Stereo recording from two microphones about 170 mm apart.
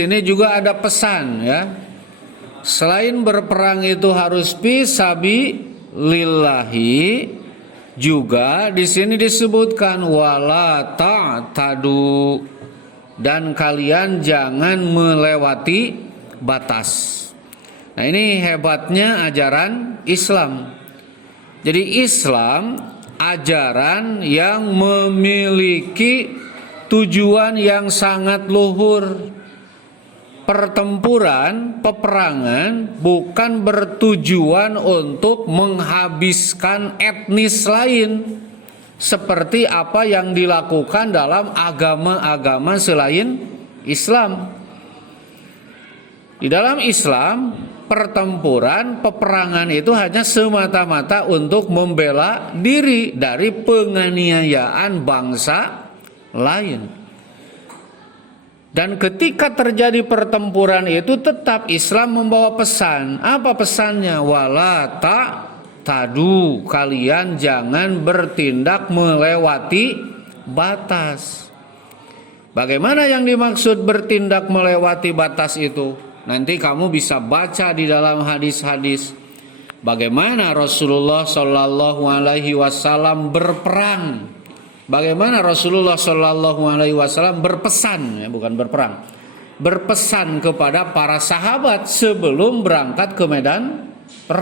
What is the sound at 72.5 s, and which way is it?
A man's voice, 55° left (ahead or behind).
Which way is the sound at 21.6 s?
65° left (ahead or behind).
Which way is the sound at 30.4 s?
60° left (ahead or behind).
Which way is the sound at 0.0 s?
60° left (ahead or behind).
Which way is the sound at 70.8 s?
60° left (ahead or behind).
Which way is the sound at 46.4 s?
50° left (ahead or behind).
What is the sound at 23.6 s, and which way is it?
A man's voice, 60° left (ahead or behind).